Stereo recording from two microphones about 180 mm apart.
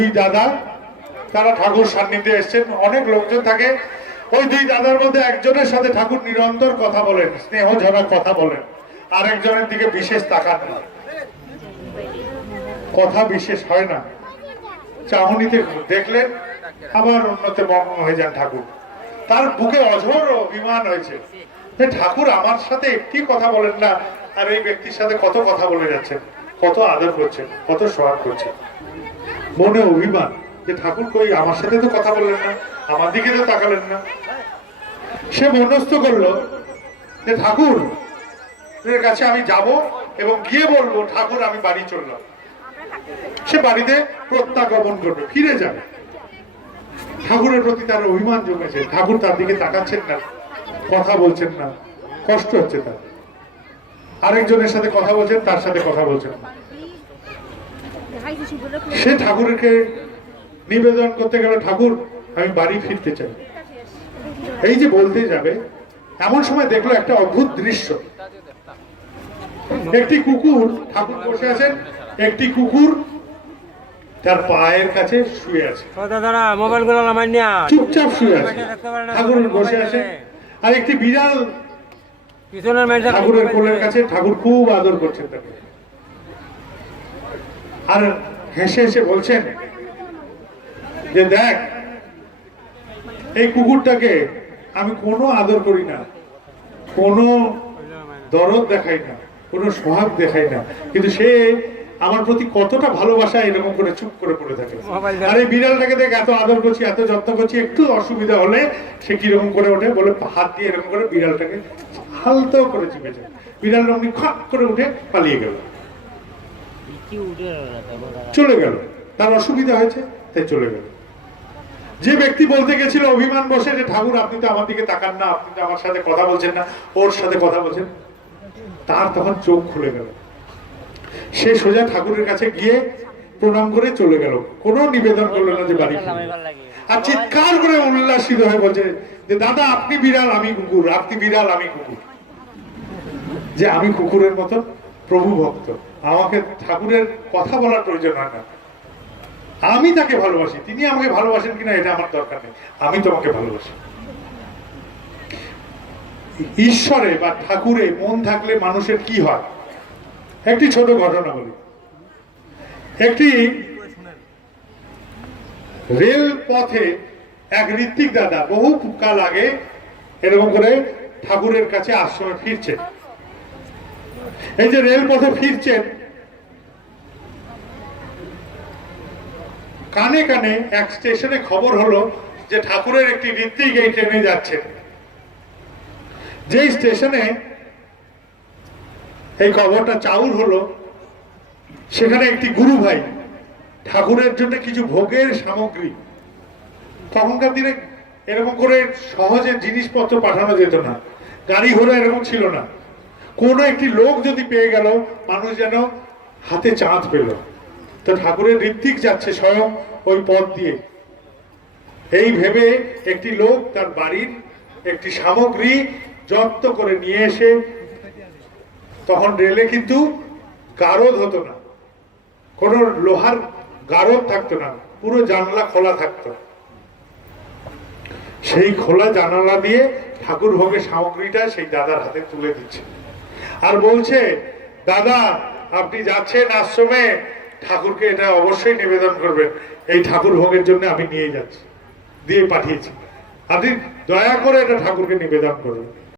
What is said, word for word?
দাদা তারা ঠাকুর সান্নিধ্যে এসেছেন, অনেক লোকজন থাকে। ওই দুই দাদার মধ্যে একজনের সাথে ঠাকুর নিরন্তর কথা বলেন, স্নেহ ঝরা কথা বলেন, আরেকজনের দিকে বিশেষ তাকান না, কথা বিশেষ হয় না, চাহনিতে দেখলেন আবার অন্যতে মগ্ন হয়ে যান ঠাকুর। তার বুকে অঝোর অভিমান হয়েছে, ঠাকুর আমার সাথে একটি কথা বলেন না, আর এই ব্যক্তির সাথে কত কথা বলে যাচ্ছেন, কত আদর করছেন, কত সোহাগ করছেন। মনে অভিমান যে ঠাকুর কই আমার সাথে তো কথা বললেন না, আমার দিকে তো তাকালেন না। সে মনস্থ করলো যে ঠাকুর এর কাছে আমি যাব এবং গিয়ে বলবো ঠাকুর আমি বাড়ি চললাম। সে বাড়িতে প্রত্যাগমন করবে, ফিরে যাবে। ঠাকুরের প্রতি তার অভিমান জমেছে, ঠাকুর তার দিকে তাকাচ্ছেন না, কথা বলছেন না, কষ্ট হচ্ছে তার। আরেকজনের সাথে কথা বলছেন, তার সাথে কথা বলছেন না। সে ঠাকুরকে নিবেদন করতে গেল, ঠাকুর আমি বাড়ি ফিরতে চাই। এই যে বলতে যাবে এমন সময় দেখলো একটা অদ্ভুত দৃশ্য। একটি কুকুর, ঠাকুর বসে আছেন, একটি কুকুর তার পায়ের কাছে শুয়ে আছে, চুপচাপ শুয়ে আছে। ঠাকুর বসে আছে, আর একটি বিড়াল ঠাকুরের কোলের কাছে, ঠাকুর খুব আদর করছেন তাকে, আর হেসে হেসে বলছেন যে দেখ এই কুকুরটাকে আমি কোনো আদর করি না, কোনো দরদ দেখাই না, কোনো সোহাগ দেখাই না, কিন্তু সে আমার প্রতি কতটা ভালোবাসা এরকম করে চুপ করে পড়ে থাকে। আর এই বিড়ালটাকে দেখ এত আদর করছি, এত যত্ন করছি, একটু অসুবিধা হলে সে কিরকম করে ওঠে বলে হাত দিয়ে এরকম করে বিড়ালটাকে হালতো করে চিপেছে। বিড়ালটা অমনি খপ করে উঠে পালিয়ে গেল, চলে গেল, তার অসুবিধা হয়েছে তাই চলে গেল। যে ব্যক্তি বলতে গেছিল অভিমান বসে যে ঠাকুর আপনি তো আমার দিকে তাকান না, আপনি তো আমার সাথে কথা বলছেন না, ওর সাথে কথা বলছেন, তার তখন চোখ খুলে গেল। সে সোজা ঠাকুরের কাছে গিয়ে প্রণাম করে চলে গেল, কোনো নিবেদন করলো না যে বাড়ি ফিরে। আর চিৎকার করে উল্লাসিত হয়ে বলছে যে দাদা আপনি বিড়াল আমি কুকুর, আপনি বিড়াল আমি কুকুর, যে আমি কুকুরের মতো প্রভু ভক্ত, আমাকে ঠাকুরের কথা বলার প্রয়োজন হয় না, আমি তাকে ভালোবাসি, তিনি আমাকে ভালোবাসেন কিনা এটা আমার দরকার নেই, আমি তোমাকে ভালোবাসি। ঈশ্বরে বা ঠাকুরে মন থাকলে মানুষের কি হয়, একটি ছোট ঘটনা বলি। একটি রেল পথে এক ঋত্বিক দাদা বহু কাল আগে এরকম করে ঠাকুরের কাছে আশ্রমে ফিরছেন। এই যে রেল পথে ফিরছেন, কানে কানে এক স্টেশনে খবর হলো যে ঠাকুরের একটি ঋত্বিক এই ট্রেনে যাচ্ছে। যেই স্টেশনে এই খবরটা চাউর হলো, সেখানে একটি গুরু ভাই ঠাকুরের জন্য কিছু ভোগের সামগ্রী, তখনকার দিনে এরকম করে সহজে জিনিসপত্র পাঠানো যেত না, গাড়ি ঘোড়া এরকম ছিল না, কোন একটি লোক যদি পেয়ে গেল মানুষ যেন হাতে চাঁদ পেল। তো ঠাকুরের ঋত্বিক যাচ্ছে স্বয়ং ওই পথ দিয়ে, এই ভেবে একটি লোক তার বাড়ির একটি সামগ্রী যত্ন করে নিয়ে এসে, তখন রেলে কিন্তু গারদ হতো না, কোন লোহার গারদ থাকতো না, পুরো জানলা খোলা থাকতো। সেই খোলা জানালা দিয়ে ঠাকুর ভোগের সামগ্রীটা সেই দাদার হাতে তুলে দিচ্ছে, আর বলছে দাদা আপনি যাচ্ছেন আশ্রমে, ঠাকুরকে এটা অবশ্যই নিবেদন করবেন, এই ঠাকুর ভোগের জন্য আমি নিয়ে যাচ্ছি, দিয়ে পাঠিয়েছি, আপনি দয়া করে এটা ঠাকুরকে নিবেদন করবেন।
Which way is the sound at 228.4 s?
65° left (ahead or behind).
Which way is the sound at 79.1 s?
65° left (ahead or behind).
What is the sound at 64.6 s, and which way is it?
A man's voice, 65° left (ahead or behind).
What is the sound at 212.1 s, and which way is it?
A man's voice, 65° left (ahead or behind).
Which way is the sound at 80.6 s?
65° left (ahead or behind).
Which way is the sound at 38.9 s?
65° left (ahead or behind).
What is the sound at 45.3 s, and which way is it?
A man's voice, 65° left (ahead or behind).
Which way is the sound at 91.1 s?
65° left (ahead or behind).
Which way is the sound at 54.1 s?
65° left (ahead or behind).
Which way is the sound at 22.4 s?
60° left (ahead or behind).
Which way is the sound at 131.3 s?
65° left (ahead or behind).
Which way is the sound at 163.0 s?
65° left (ahead or behind).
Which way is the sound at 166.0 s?
65° left (ahead or behind).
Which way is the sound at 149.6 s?
65° left (ahead or behind).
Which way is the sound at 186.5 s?
65° left (ahead or behind).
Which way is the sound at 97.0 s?
65° left (ahead or behind).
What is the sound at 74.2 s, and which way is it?
A man's voice, 65° left (ahead or behind).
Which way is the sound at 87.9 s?
65° left (ahead or behind).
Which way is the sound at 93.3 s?
65° left (ahead or behind).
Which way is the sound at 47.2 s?
60° left (ahead or behind).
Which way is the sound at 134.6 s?
65° left (ahead or behind).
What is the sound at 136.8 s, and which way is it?
A man's voice, 65° left (ahead or behind).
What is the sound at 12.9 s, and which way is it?
A man's voice, 60° left (ahead or behind).